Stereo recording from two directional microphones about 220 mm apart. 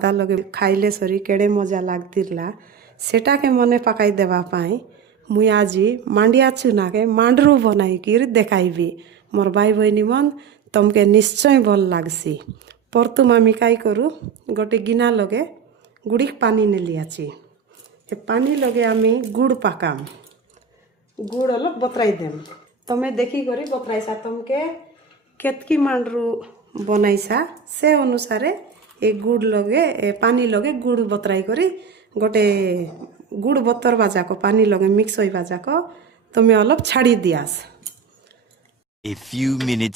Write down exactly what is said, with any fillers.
ତା ଲगे ଖାଇଲେ ସରି କେଡ଼େ ମଜା ଲାଗିଥିଲା ସେଟାକେ ମନେ ପକାଇ ଦେବା ପାଇଁ ମୁଇଁ ଆଜି ମାଣ୍ଡିଆ ଚୁନାକେ ମାଣ୍ଡରୁ ବନାଇକିରି ଦେଖାଇବି। ମୋର୍ ଭାଇ ଭଉଣୀ ମନ୍ ତମକେ ନିଶ୍ଚୟ ଭଲ ଲାଗ୍ସି। ପ୍ରଥମ ଆମେ କାଇ କରୁ ଗୋଟେ ଗିନା ଲगे गुड़िक पानी नेली अच्छी ए पानी लगे आम गुड़ पकाम गुड़ अलग बतराई देम तमें देखी करी बतराइसा तुमके केतकी मांडरू बनाइसा से अनुसार ए गुड़ लगे ए पानी लगे गुड़ बतराई करी गोटे गुड़ बतर बाजाक पानी लगे मिक्स होइबा जाक तमें अलग छाड़ी दियास। A few minutes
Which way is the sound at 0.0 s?
50° right (ahead or behind).